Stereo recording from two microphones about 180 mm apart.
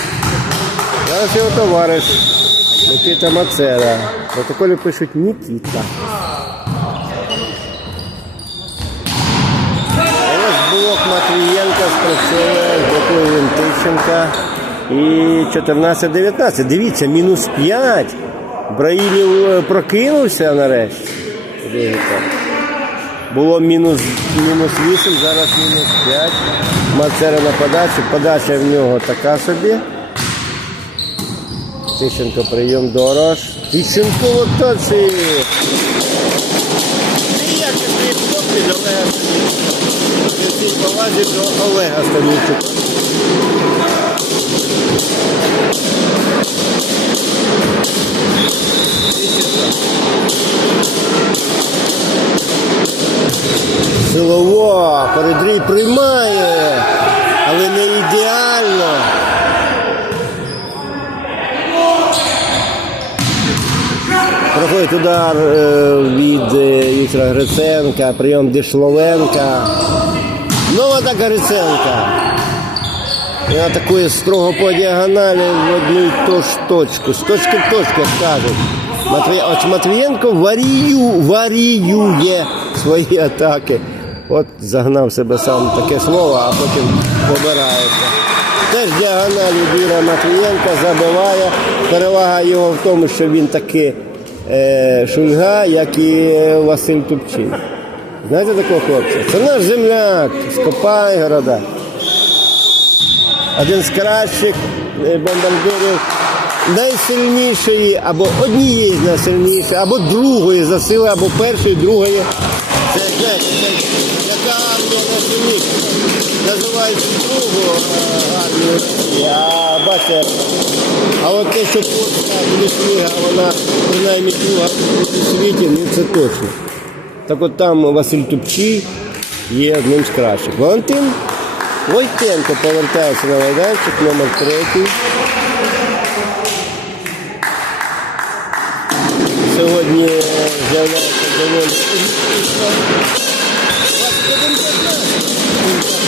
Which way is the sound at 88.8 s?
25° right (ahead or behind).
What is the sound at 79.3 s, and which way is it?
Speech, 25° right (ahead or behind).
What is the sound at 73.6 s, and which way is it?
Speech, 20° right (ahead or behind).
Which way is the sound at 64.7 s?
15° right (ahead or behind).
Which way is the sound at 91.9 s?
25° right (ahead or behind).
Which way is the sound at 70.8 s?
20° right (ahead or behind).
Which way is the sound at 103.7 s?
20° right (ahead or behind).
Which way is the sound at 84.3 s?
20° right (ahead or behind).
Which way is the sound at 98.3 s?
25° right (ahead or behind).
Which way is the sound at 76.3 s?
25° right (ahead or behind).